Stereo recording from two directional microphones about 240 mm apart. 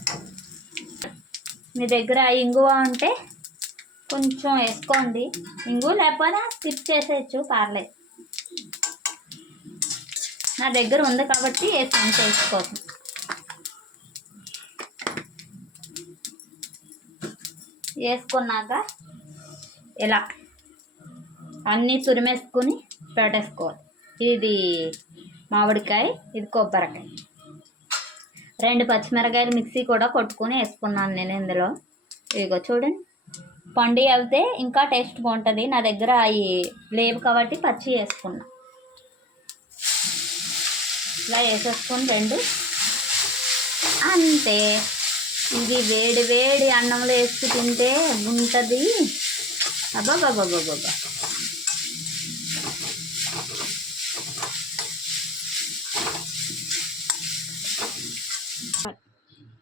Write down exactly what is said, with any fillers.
మీ దగ్గర ఇంగువ ఉంటే కొంచెం వేసుకోండి, ఇంగు లేకపోతే స్కిప్ చేసేయచ్చు, పర్లేదు. నా దగ్గర ఉంది కాబట్టి వేసుకొని వేసుకోవచ్చు. వేసుకున్నాక ఇలా అన్నీ తురిమేసుకుని పెట్టేసుకోవాలి. ఇది మామిడికాయ, ఇది కొబ్బరికాయ, రెండు పచ్చిమిరకాయలు మిక్సీ కూడా కొట్టుకుని వేసుకున్నాను నేను ఇందులో. ఇదిగో చూడండి, పండు వెళ్తే ఇంకా టేస్ట్ బాగుంటుంది. నా దగ్గర అవి లేవు కాబట్టి పచ్చి వేసుకున్నా. ఇలా వేసేసుకుని రెండు అంతే. ఇది వేడి వేడి అన్నంలో వేసుకు తింటే ఉంటుంది. అబ్బా బాబా బాబా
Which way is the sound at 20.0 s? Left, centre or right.
Centre.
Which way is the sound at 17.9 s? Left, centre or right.
Centre.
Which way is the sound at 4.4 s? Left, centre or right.
Centre.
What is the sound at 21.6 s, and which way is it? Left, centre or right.
A woman's voice, right.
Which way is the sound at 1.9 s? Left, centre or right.
Centre.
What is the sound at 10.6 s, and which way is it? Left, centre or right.
Speech, centre.